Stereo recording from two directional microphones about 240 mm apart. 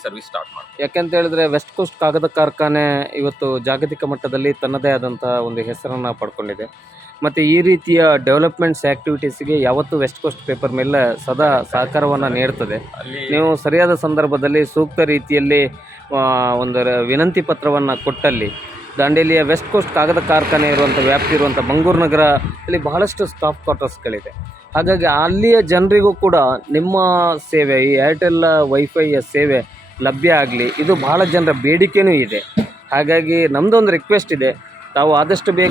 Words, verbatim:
Service start ಮಾಡ್ತೀವಿ. ಯಾಕೆಂತ ಹೇಳಿದ್ರೆ ವೆಸ್ಟ್ ಕೋಸ್ಟ್ ಕಾಗದ ಕಾರ್ಖಾನೆ ಇವತ್ತು ಜಾಗತಿಕ ಮಟ್ಟದಲ್ಲಿ ತನ್ನದೇ ಆದಂಥ ಒಂದು ಹೆಸರನ್ನು ಪಡ್ಕೊಂಡಿದೆ. ಮತ್ತು ಈ ರೀತಿಯ ಡೆವಲಪ್ಮೆಂಟ್ಸ್ ಆ್ಯಕ್ಟಿವಿಟೀಸ್ಗೆ ಯಾವತ್ತೂ ವೆಸ್ಟ್ ಕೋಸ್ಟ್ ಪೇಪರ್ ಮಿಲ್ ಸದಾ ಸಹಕಾರವನ್ನು ನೀಡ್ತದೆ. ನೀವು ಸರಿಯಾದ ಸಂದರ್ಭದಲ್ಲಿ ಸೂಕ್ತ ರೀತಿಯಲ್ಲಿ ಒಂದು ವಿನಂತಿ ಪತ್ರವನ್ನು ಕೊಟ್ಟಲ್ಲಿ ದಾಂಡೇಲಿಯ ವೆಸ್ಟ್ ಕೋಸ್ಟ್ ಕಾಗದ ಕಾರ್ಖಾನೆ ಇರುವಂಥ ವ್ಯಾಪ್ತಿ ಇರುವಂಥ ಮಂಗೂರು ನಗರ ಅಲ್ಲಿ ಬಹಳಷ್ಟು ಸ್ಟಾಫ್ ಕ್ವಾರ್ಟರ್ಸ್ಗಳಿದೆ. ಹಾಗಾಗಿ ಅಲ್ಲಿಯ ಜನರಿಗೂ ಕೂಡ ನಿಮ್ಮ ಸೇವೆ, ಈ ಏರ್ಟೆಲ್ ವೈಫೈಯ ಸೇವೆ ಲಭ್ಯ ಆಗಲಿ, ಇದು ಬಹಳ ಜನರ ಬೇಡಿಕೆಯೂ ಇದೆ. ಹಾಗಾಗಿ ನಮ್ಮದೊಂದು ರಿಕ್ವೆಸ್ಟ್ ಇದೆ, ತಾವು ಆದಷ್ಟು ಬೇಗ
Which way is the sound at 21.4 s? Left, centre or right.
Centre.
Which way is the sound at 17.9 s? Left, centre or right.
Centre.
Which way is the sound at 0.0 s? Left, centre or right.
Centre.